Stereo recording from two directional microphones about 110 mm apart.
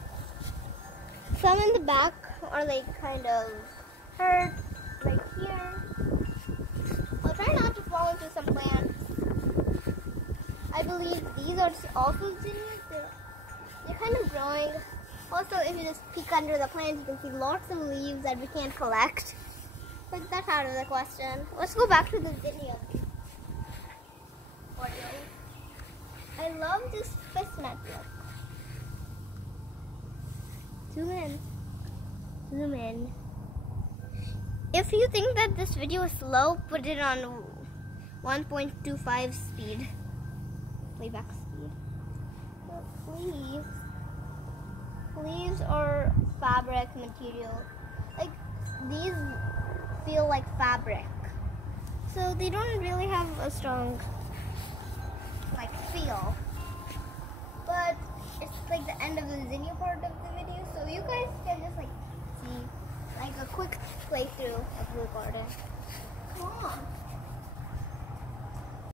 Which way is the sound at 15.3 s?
15° right (ahead or behind).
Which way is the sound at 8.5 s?
35° right (ahead or behind).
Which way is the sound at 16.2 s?
30° right (ahead or behind).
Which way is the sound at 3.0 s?
30° left (ahead or behind).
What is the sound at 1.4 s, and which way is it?
Speech, 90° right.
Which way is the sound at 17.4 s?
15° left (ahead or behind).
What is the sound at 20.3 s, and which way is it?
Speech, 25° right (ahead or behind).